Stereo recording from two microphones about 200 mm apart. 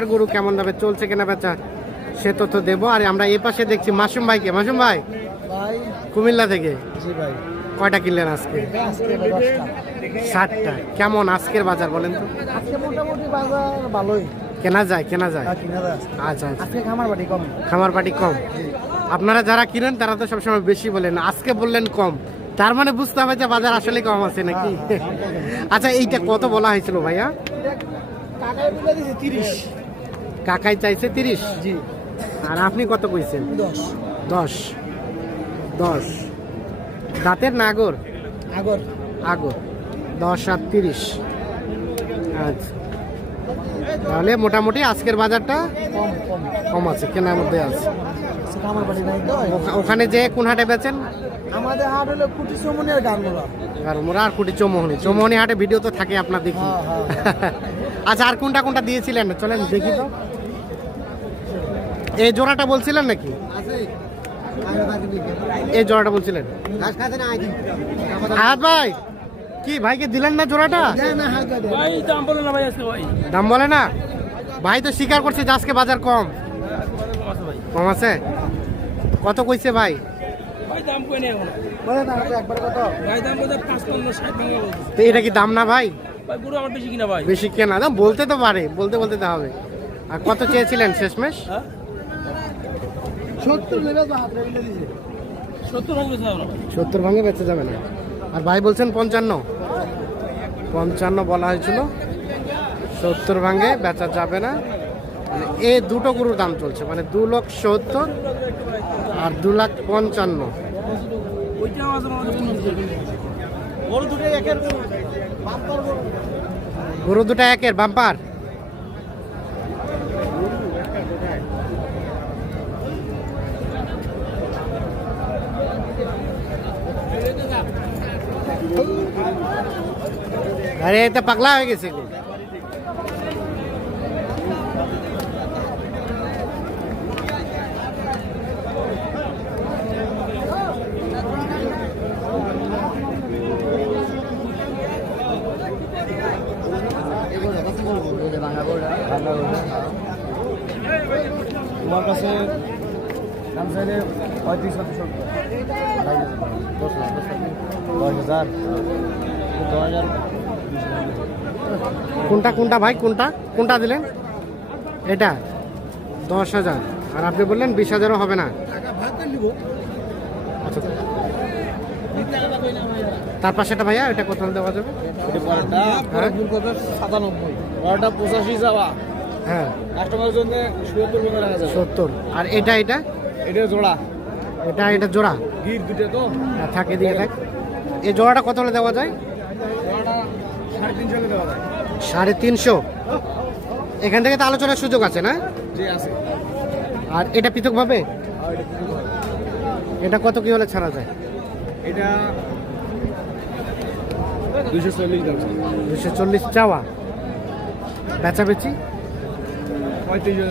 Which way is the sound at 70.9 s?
60° right (ahead or behind).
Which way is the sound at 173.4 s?
Centre (ahead or behind).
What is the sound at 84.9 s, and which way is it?
Speech, centre (ahead or behind).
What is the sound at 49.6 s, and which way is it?
Speech, centre (ahead or behind).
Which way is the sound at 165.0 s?
10° right (ahead or behind).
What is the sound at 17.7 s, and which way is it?
A man's voice, 5° right (ahead or behind).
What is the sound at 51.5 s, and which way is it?
Speech, 15° right (ahead or behind).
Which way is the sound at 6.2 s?
Centre (ahead or behind).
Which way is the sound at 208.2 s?
5° right (ahead or behind).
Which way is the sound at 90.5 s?
Centre (ahead or behind).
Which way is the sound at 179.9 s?
30° right (ahead or behind).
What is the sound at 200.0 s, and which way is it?
Speech, 20° right (ahead or behind).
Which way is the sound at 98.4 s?
20° right (ahead or behind).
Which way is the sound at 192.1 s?
Centre (ahead or behind).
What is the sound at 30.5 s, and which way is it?
Speech, 5° left (ahead or behind).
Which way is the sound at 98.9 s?
Centre (ahead or behind).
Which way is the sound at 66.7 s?
20° left (ahead or behind).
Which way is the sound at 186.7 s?
5° right (ahead or behind).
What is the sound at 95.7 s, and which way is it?
Speech, 25° left (ahead or behind).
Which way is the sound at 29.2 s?
40° right (ahead or behind).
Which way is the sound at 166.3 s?
Centre (ahead or behind).